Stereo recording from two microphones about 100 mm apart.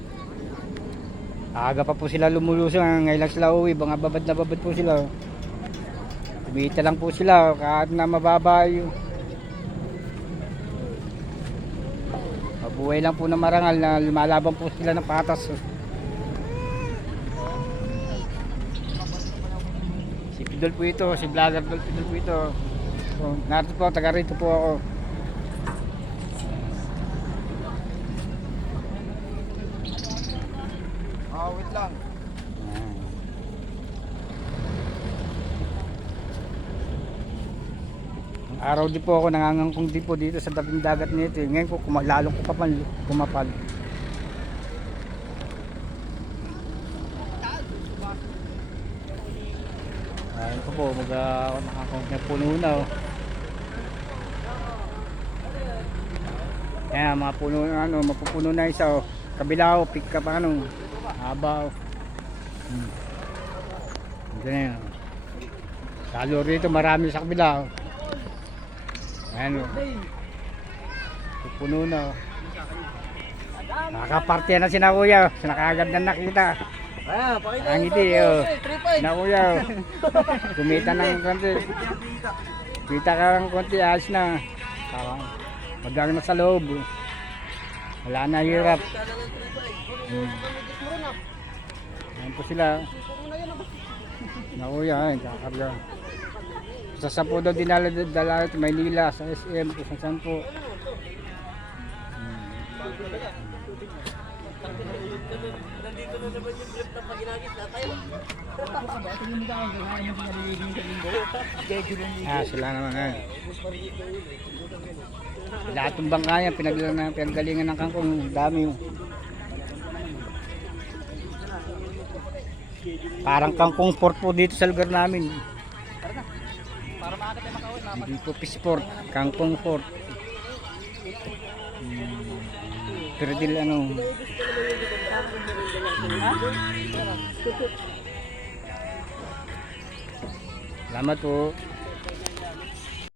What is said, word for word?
Aga pa po sila lumulusong, ngayon lang sila uwi, mga babad na babad po sila. Kumita lang po sila kahit na mababa yung mabuhay lang po na marangal na lumalaban po sila ng patas. Si Pidol po ito, si Vlogger Pidol po ito. So, narito po, taga rito po ako. Ah, wait lang. Araw din po ako nangangangkong din po dito sa tabing dagat nito. Ngayon po lalong kumapal, kumapal. Ayun po po, mag uh, nakakong na puno na. Oh. Ayan, mga puno, ano, mapupuno na isa. Oh. Kabila, oh, pick up, ano, haba. Oh. Hmm. Ganyan. Lalo rito, marami sa kabila. Oh. Ano, pupuno na. Nakapartya na si na kuya, nakagad na nakita. Ang ngiti, oh. Na kuya, kumita ng konti. Kita ka ng konti, ayos na. Magang na sa loob. Wala na hirap. Hmm. Ayan po sila. Na kuya, kakarga. Sa Sampo daw dinala dala at Maynila sa S M sa Sampo. Hmm. Nandito na naman yung trip na paginagis na tayo. Ah, sila naman ha. Lahat ng bangka yan, pinagalingan ng kangkong, dami. Parang kangkong port po dito sa lugar namin. Hindi po Pisport, Kangkong Fort. Hmm. Pero dil ano. Hmm. Salamat po.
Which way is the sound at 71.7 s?
45° left (ahead or behind).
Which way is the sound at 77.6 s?
20° left (ahead or behind).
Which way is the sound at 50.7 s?
10° right (ahead or behind).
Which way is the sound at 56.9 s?
20° left (ahead or behind).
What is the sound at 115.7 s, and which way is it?
Speech, 10° left (ahead or behind).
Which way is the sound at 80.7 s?
30° left (ahead or behind).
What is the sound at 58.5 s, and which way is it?
Speech, 20° left (ahead or behind).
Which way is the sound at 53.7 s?
Centre (ahead or behind).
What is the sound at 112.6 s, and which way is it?
Speech, 5° left (ahead or behind).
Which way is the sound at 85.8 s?
30° left (ahead or behind).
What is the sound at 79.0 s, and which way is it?
Speech, 20° left (ahead or behind).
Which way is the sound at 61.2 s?
45° left (ahead or behind).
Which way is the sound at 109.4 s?
55° right (ahead or behind).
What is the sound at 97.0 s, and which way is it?
Speech, 35° left (ahead or behind).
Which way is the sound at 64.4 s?
15° left (ahead or behind).